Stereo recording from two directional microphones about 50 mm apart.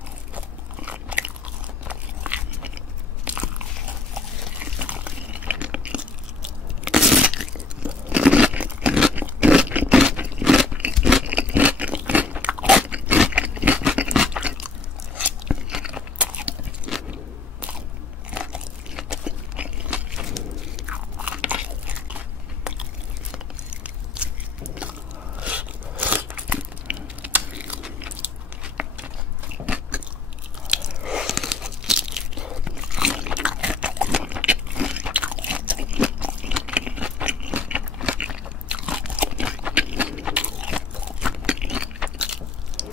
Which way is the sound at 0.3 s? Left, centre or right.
Right.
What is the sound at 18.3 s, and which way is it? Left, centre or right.
Biting, right.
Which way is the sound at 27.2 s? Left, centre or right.
Right.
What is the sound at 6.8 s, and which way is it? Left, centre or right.
Crunch, centre.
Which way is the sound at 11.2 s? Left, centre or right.
Right.